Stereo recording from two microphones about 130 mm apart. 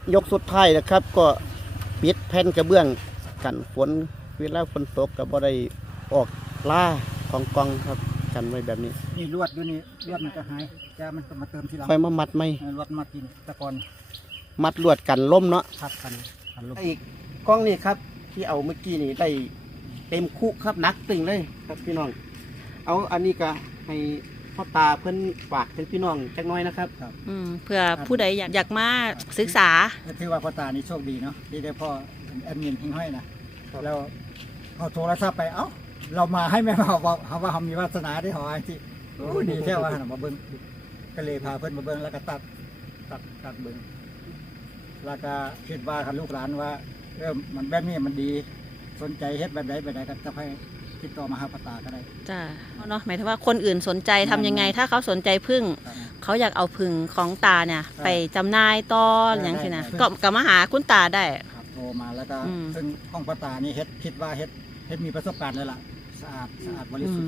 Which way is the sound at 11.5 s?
10° right (ahead or behind).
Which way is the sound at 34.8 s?
10° left (ahead or behind).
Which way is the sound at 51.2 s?
10° left (ahead or behind).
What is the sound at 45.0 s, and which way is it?
Speech, 10° left (ahead or behind).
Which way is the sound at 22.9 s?
15° right (ahead or behind).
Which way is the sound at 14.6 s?
5° right (ahead or behind).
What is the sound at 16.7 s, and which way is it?
Speech, 20° right (ahead or behind).